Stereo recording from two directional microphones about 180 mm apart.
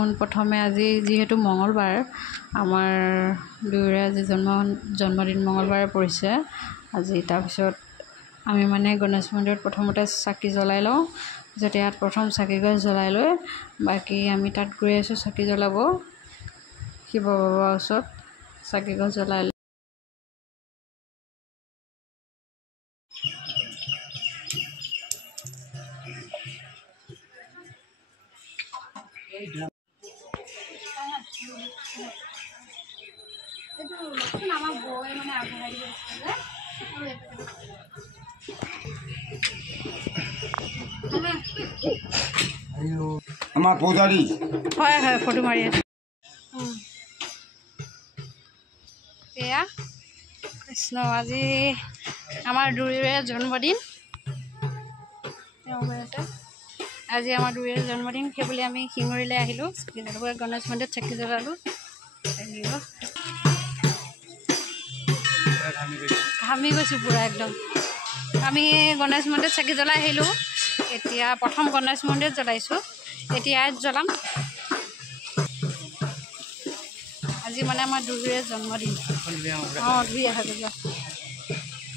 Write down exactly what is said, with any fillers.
প্ৰথমে আজি যিহেতু মঙলবাৰ, আমাৰ দুয়োৰে আজি জন্ম জন্মদিন মঙলবাৰে পৰিছে আজি। তাৰপিছত আমি মানে গণেশ মন্দিৰত প্ৰথমতে চাকি জ্বলাই লওঁ, যাতে ইয়াত প্ৰথম চাকি গছ জ্বলাই লৈ বাকী আমি তাত গৈ আছোঁ চাকি জ্বলাব শিৱ বাবাৰ ওচৰত চাকি গছ জ্বলাই। আমার বউয়ে মানে আগবাড়ি গেছে আমার পূজারি হয় হয় ফটো মারি আছে এয়া কৃষ্ণ আজি আমার দুয়োৰে জন্মদিন আজি আমার দুয়োৰে জন্মদিন সেইবুলি আমি শিঙৰিলৈ আহিলোঁ গণেশ মন্দিৰত চাকি জ্বলালোঁ আহিব ঘামি গৈছোঁ পুৰা একদম। আমি গণেশ মন্দিৰত চাকি জ্বলাই আহিলোঁ, এতিয়া প্ৰথম গণেশ মন্দিৰত জ্বলাইছোঁ, এতিয়া ইয়াত জ্বলাম। আজি মানে আমাৰ দুয়োৰে জন্মদিন। অঁ ধুই আহা যোৱা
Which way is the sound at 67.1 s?
5° left (ahead or behind).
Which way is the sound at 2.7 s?
50° left (ahead or behind).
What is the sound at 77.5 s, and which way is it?
Speech, centre (ahead or behind).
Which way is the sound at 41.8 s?
10° right (ahead or behind).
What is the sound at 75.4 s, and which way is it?
Music, 15° left (ahead or behind).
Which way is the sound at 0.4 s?
45° left (ahead or behind).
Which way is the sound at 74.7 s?
10° right (ahead or behind).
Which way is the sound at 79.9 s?
15° left (ahead or behind).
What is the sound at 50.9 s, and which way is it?
Speech, 10° right (ahead or behind).